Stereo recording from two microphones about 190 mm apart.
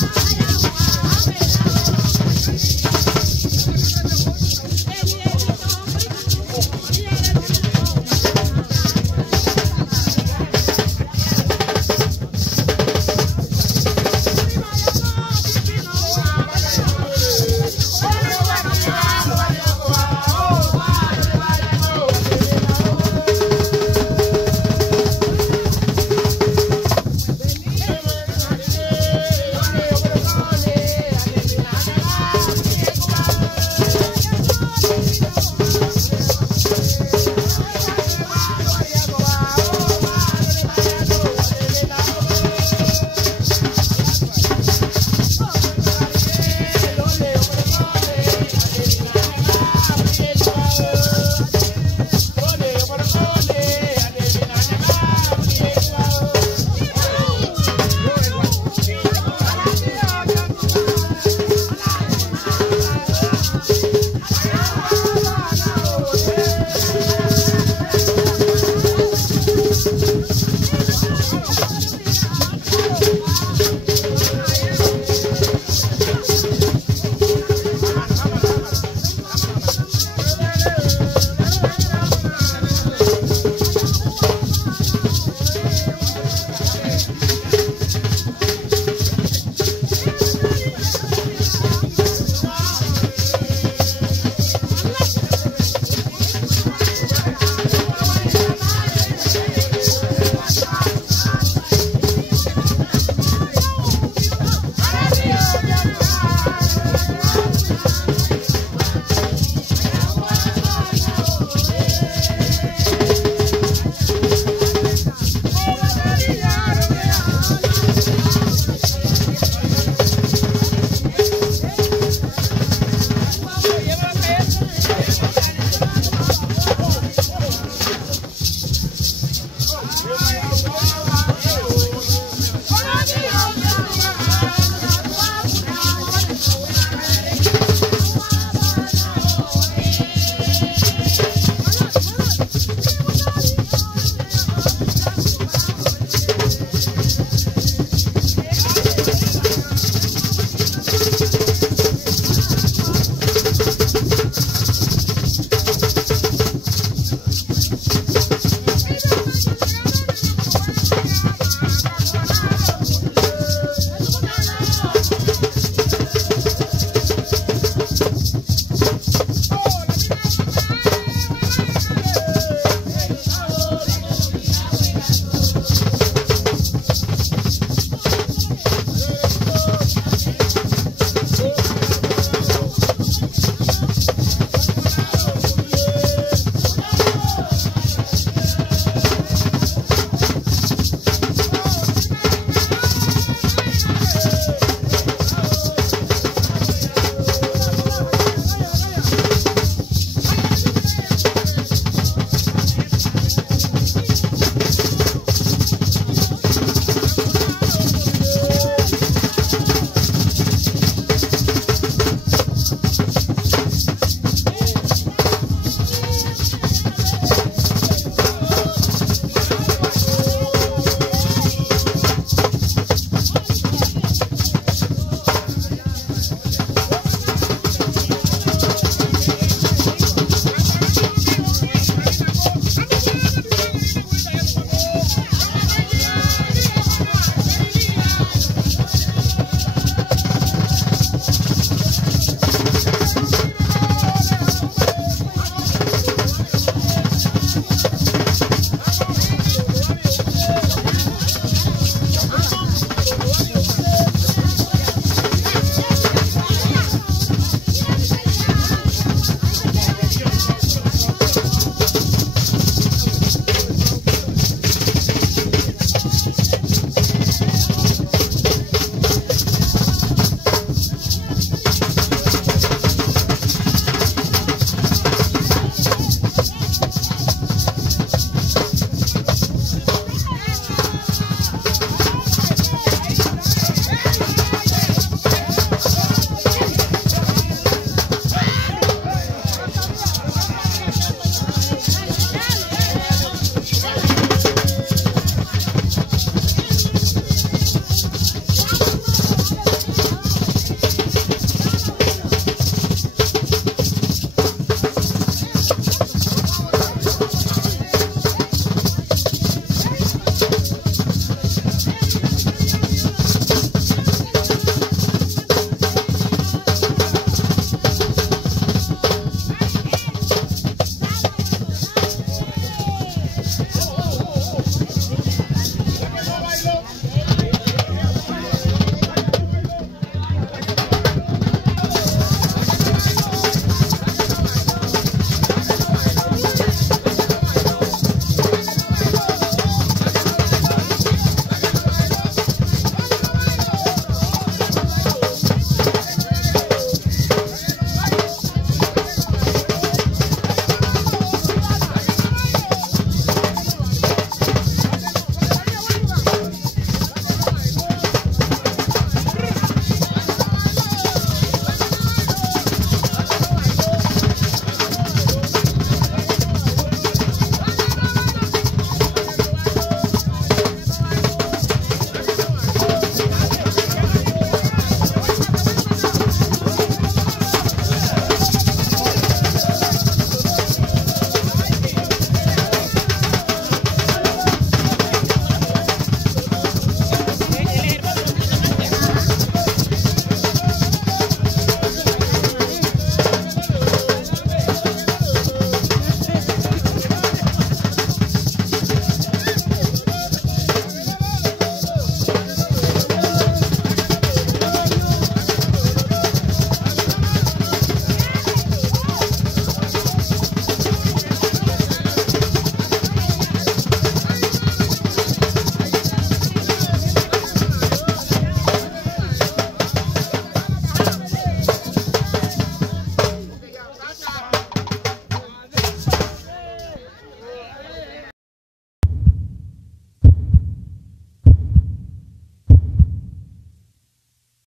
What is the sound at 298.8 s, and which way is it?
Drum, 20° left (ahead or behind).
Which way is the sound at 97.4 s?
5° right (ahead or behind).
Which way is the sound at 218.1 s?
10° left (ahead or behind).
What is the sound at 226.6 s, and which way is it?
Music, 10° left (ahead or behind).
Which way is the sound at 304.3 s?
15° left (ahead or behind).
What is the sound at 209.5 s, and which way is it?
Music, 5° left (ahead or behind).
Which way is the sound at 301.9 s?
35° left (ahead or behind).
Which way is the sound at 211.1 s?
10° left (ahead or behind).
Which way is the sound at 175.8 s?
5° left (ahead or behind).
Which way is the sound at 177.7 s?
Centre (ahead or behind).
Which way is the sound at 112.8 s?
Centre (ahead or behind).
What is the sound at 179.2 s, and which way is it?
Music, 5° left (ahead or behind).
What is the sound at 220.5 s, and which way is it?
Music, 10° left (ahead or behind).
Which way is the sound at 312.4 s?
20° left (ahead or behind).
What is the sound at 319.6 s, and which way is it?
Music, 25° left (ahead or behind).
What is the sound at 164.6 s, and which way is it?
Music, 5° left (ahead or behind).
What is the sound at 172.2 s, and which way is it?
Music, centre (ahead or behind).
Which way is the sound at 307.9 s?
15° left (ahead or behind).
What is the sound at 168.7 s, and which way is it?
Music, centre (ahead or behind).